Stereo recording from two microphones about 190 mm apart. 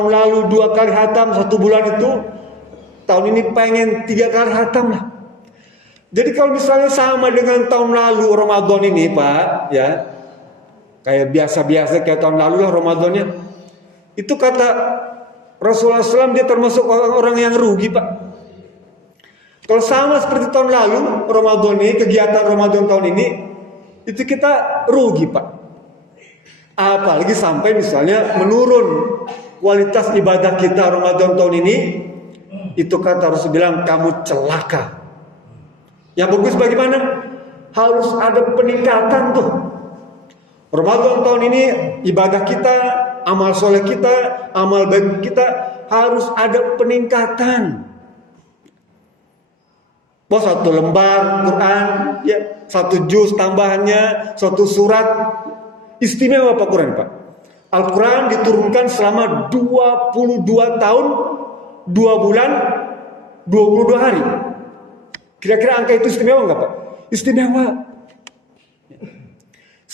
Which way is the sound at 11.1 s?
30° right (ahead or behind).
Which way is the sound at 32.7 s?
30° right (ahead or behind).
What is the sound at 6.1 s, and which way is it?
A man's voice, 35° right (ahead or behind).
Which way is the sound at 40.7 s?
30° right (ahead or behind).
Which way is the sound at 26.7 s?
30° right (ahead or behind).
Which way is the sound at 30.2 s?
30° right (ahead or behind).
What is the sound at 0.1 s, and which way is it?
A man's voice, 35° right (ahead or behind).